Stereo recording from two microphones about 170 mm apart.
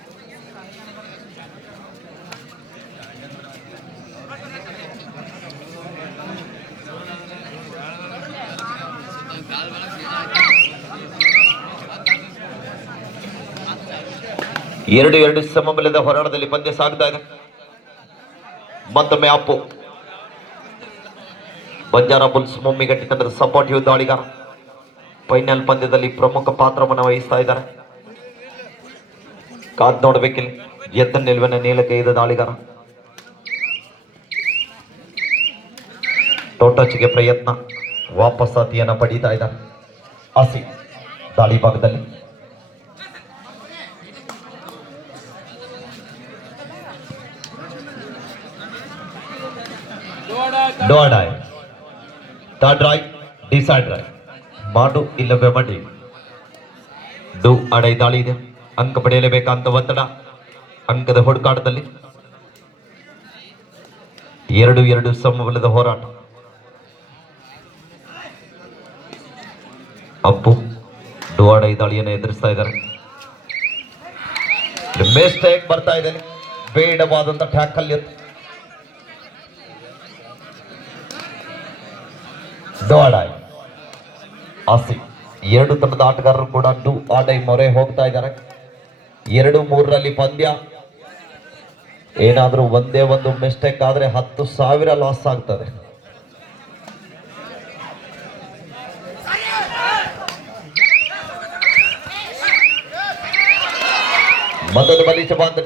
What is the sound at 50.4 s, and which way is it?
Run, 35° right (ahead or behind).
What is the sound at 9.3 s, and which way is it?
Vehicle, 65° left (ahead or behind).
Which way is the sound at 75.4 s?
25° left (ahead or behind).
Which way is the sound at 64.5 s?
35° left (ahead or behind).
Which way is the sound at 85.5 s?
35° right (ahead or behind).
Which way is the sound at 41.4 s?
20° right (ahead or behind).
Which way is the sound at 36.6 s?
30° left (ahead or behind).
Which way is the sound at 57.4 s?
35° left (ahead or behind).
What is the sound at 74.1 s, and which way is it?
Horse, 65° left (ahead or behind).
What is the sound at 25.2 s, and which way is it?
A man's voice, 35° left (ahead or behind).